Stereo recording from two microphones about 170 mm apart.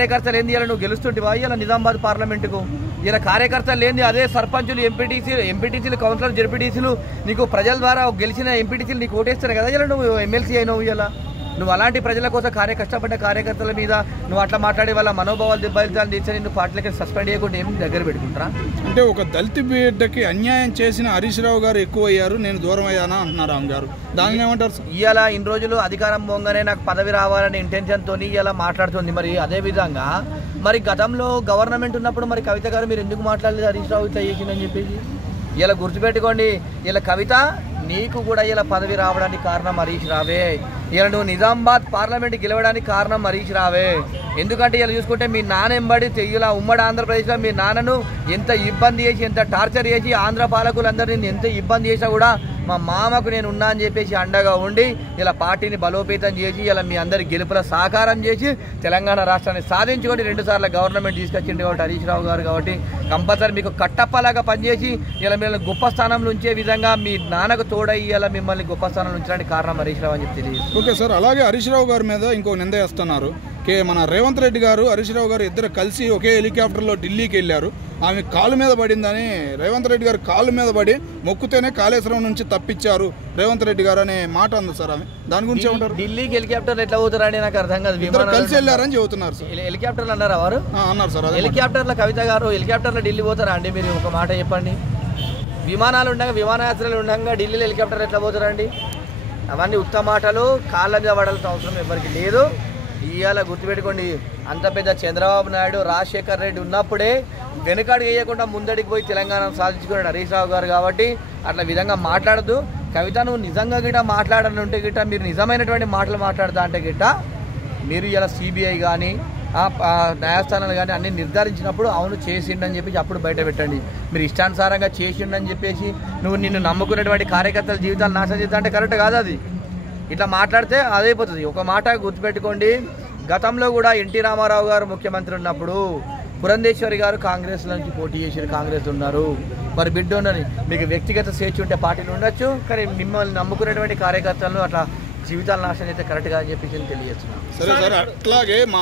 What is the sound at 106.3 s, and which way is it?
Speech, 25° right (ahead or behind).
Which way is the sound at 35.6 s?
10° right (ahead or behind).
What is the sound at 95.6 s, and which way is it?
Speech, 10° right (ahead or behind).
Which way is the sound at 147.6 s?
90° right.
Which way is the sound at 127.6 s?
15° right (ahead or behind).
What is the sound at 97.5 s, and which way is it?
Speech, 35° right (ahead or behind).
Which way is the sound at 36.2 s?
25° right (ahead or behind).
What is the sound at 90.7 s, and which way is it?
Speech, 90° right.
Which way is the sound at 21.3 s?
90° right.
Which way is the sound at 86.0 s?
10° right (ahead or behind).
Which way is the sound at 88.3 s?
80° right.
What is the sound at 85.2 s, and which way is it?
A man's voice, 90° right.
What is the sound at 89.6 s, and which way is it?
Speech, 10° right (ahead or behind).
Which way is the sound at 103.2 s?
15° right (ahead or behind).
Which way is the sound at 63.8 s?
15° right (ahead or behind).